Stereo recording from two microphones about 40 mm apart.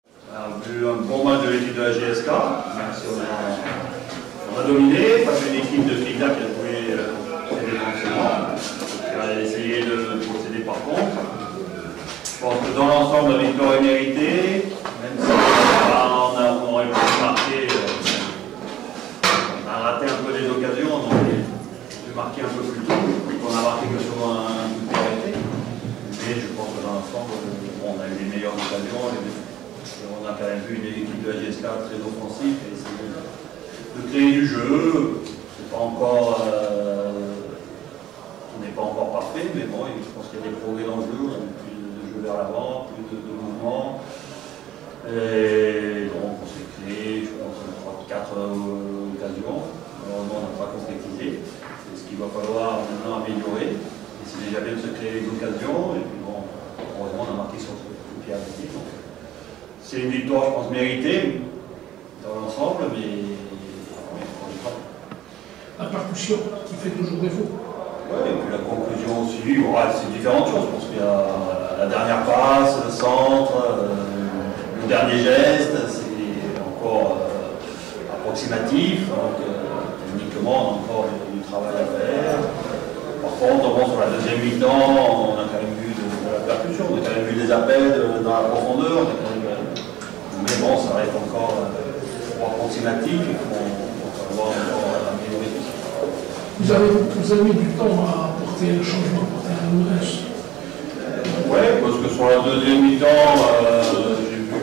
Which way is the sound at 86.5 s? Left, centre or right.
Centre.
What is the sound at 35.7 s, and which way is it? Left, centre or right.
Mantra, centre.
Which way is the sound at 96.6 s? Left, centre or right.
Centre.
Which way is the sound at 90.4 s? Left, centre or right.
Centre.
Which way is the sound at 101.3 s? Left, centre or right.
Centre.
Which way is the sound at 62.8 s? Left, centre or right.
Centre.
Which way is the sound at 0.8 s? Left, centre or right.
Centre.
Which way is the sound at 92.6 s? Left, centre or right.
Centre.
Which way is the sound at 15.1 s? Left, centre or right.
Centre.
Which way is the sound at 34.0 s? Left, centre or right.
Centre.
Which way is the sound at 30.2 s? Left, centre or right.
Centre.